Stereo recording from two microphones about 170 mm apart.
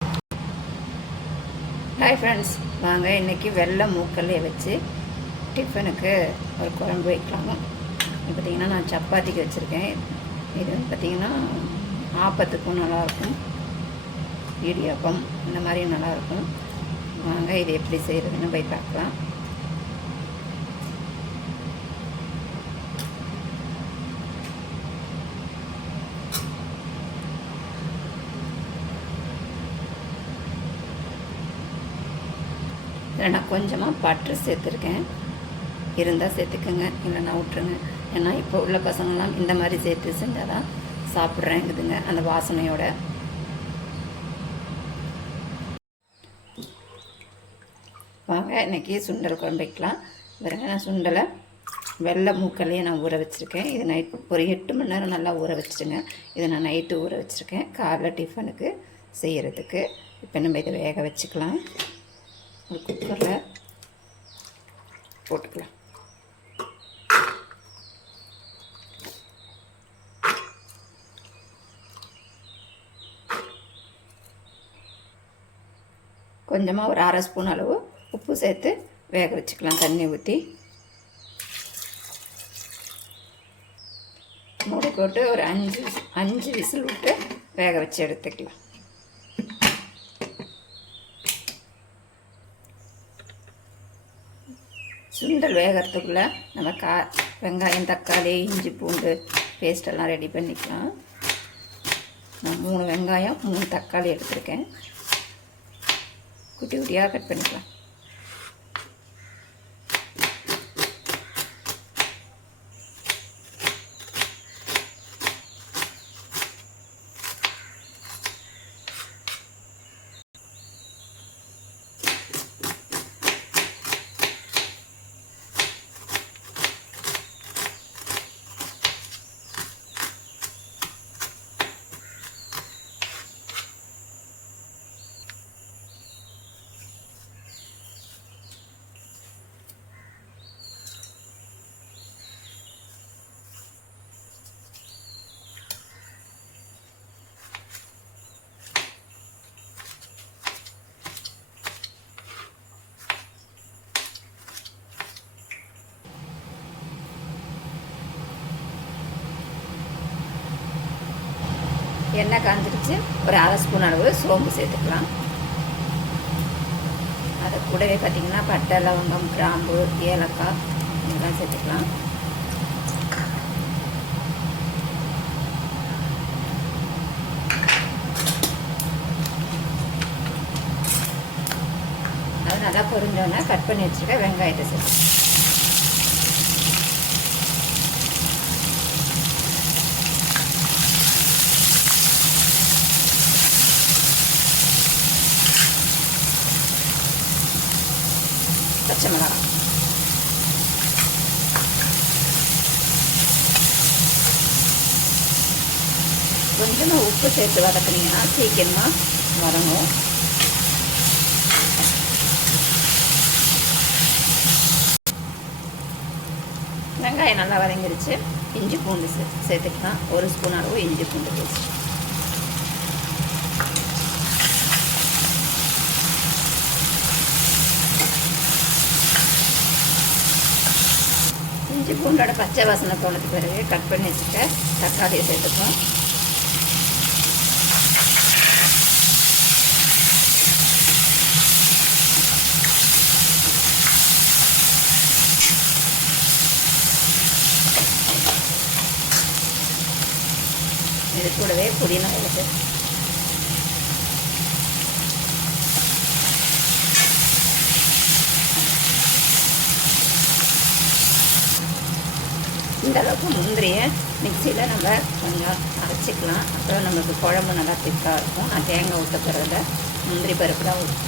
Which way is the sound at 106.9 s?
60° left (ahead or behind).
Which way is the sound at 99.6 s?
55° left (ahead or behind).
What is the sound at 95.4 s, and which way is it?
Speech, 50° left (ahead or behind).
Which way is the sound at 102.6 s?
55° left (ahead or behind).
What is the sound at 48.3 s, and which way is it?
A woman's voice, 50° left (ahead or behind).